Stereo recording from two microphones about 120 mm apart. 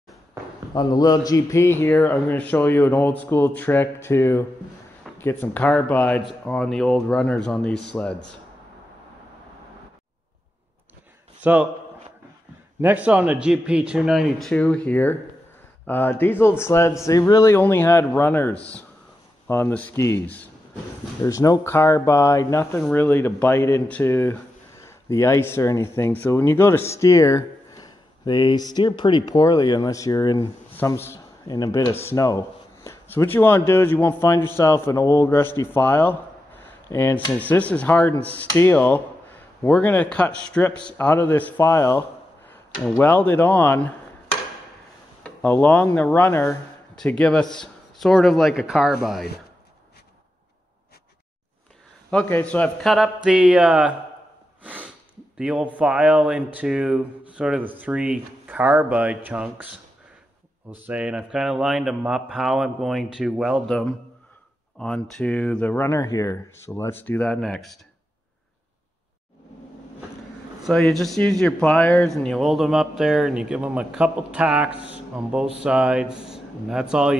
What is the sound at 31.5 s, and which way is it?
Speech, 30° left (ahead or behind).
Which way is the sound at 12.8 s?
15° right (ahead or behind).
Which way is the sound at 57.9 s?
10° right (ahead or behind).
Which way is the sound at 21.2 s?
30° left (ahead or behind).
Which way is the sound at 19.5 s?
15° left (ahead or behind).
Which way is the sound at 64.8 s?
10° left (ahead or behind).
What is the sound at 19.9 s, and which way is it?
Speech, 25° left (ahead or behind).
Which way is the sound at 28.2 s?
40° left (ahead or behind).